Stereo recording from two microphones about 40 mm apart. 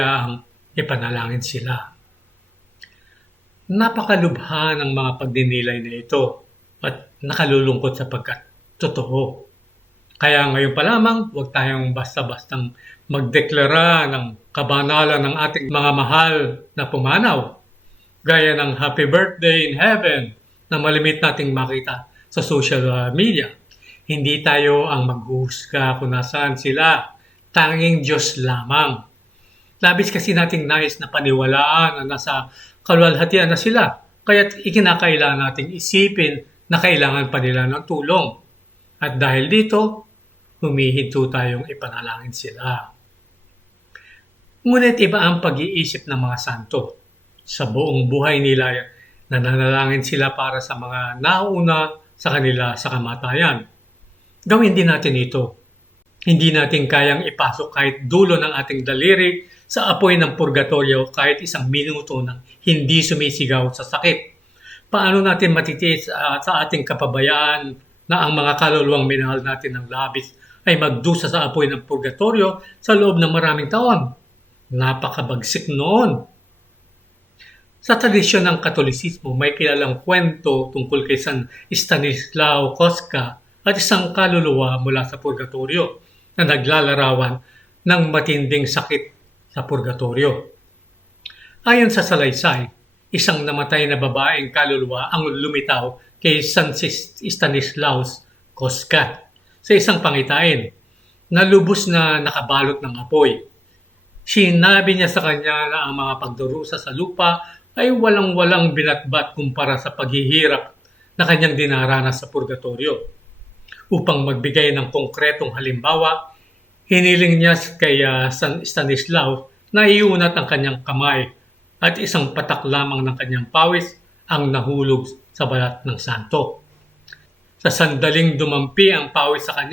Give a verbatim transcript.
ang ipanalangin sila. Napakalubha ng mga pagdinilay na ito at nakalulungkot sapagkat totoo. Kaya ngayon pa lamang, huwag tayong basta-bastang magdeklara ng kabanalan ng ating mga mahal na pumanaw. Gaya ng happy birthday in heaven na malimit nating makita sa social media. Hindi tayo ang maghuhusga kung nasaan sila. Tanging Diyos lamang. Labis kasi nating nais na paniwalaan na nasa kaluwalhatian na sila. Kaya't ikinakailangan nating isipin na kailangan pa nila ng tulong. At dahil dito, humihinto tayong ipanalangin sila. Ngunit iba ang pag-iisip ng mga santo. Sa buong buhay nila, nananalangin sila para sa mga nauna sa kanila sa kamatayan. Gawin din natin ito. Hindi natin kayang ipasok kahit dulo ng ating daliri sa apoy ng purgatorio kahit isang minuto nang hindi sumisigaw sa sakit. Paano natin matitiis uh, sa ating kapabayaan na ang mga kaluluwang minahal natin ng labis ay magdusa sa apoy ng purgatorio sa loob ng maraming taon? Napakabagsik noon. Sa tradisyon ng Katolisismo, may kilalang kwento tungkol kay San Stanislao Kostka at isang kaluluwa mula sa purgatorio na naglalarawan ng matinding sakit sa purgatorio. Ayon sa salaysay, isang namatay na babaeng kaluluwa ang lumitaw kay San Stanislaus Kostka sa isang pangitain na lubos na nakabalot ng apoy. Sinabi niya sa kanya na ang mga pagdurusa sa lupa ay walang-walang binatbat kumpara sa paghihirap na kanyang dinaranas sa purgatorio. Upang magbigay ng konkretong halimbawa, hiniling niya kay uh, San Stanislaus na iunat ang kanyang kamay at isang patak lamang ng kanyang pawis ang nahulog sa balat ng santo. Sa sandaling dumampi ang pawis sa kanya,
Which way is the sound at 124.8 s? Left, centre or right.
Centre.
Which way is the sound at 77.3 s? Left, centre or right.
Centre.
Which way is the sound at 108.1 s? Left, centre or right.
Centre.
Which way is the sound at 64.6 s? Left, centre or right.
Centre.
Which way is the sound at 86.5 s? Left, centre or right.
Centre.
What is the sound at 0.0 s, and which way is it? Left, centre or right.
A man's voice, centre.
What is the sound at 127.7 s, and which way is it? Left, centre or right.
Speech, centre.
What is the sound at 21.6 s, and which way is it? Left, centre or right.
Speech, centre.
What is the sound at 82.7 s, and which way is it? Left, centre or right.
Speech, centre.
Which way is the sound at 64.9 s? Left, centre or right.
Centre.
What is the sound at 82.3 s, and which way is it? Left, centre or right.
Speech, centre.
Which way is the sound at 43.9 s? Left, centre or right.
Centre.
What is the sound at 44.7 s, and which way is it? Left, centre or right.
Speech, centre.